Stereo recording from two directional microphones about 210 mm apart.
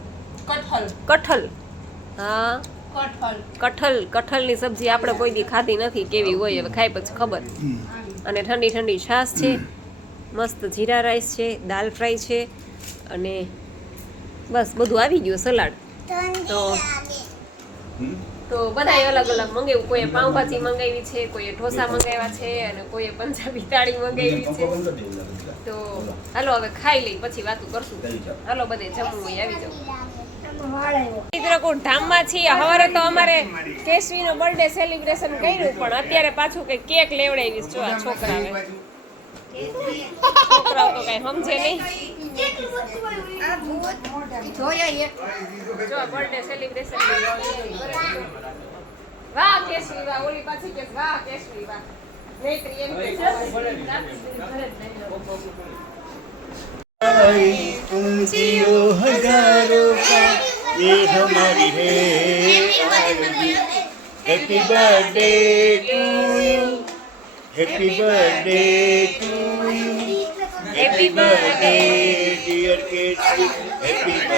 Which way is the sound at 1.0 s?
10° right (ahead or behind).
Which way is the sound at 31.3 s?
5° right (ahead or behind).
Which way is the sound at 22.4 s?
5° right (ahead or behind).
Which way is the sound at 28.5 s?
5° left (ahead or behind).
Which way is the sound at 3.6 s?
5° right (ahead or behind).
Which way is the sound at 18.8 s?
5° right (ahead or behind).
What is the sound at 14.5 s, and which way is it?
A woman's voice, 5° left (ahead or behind).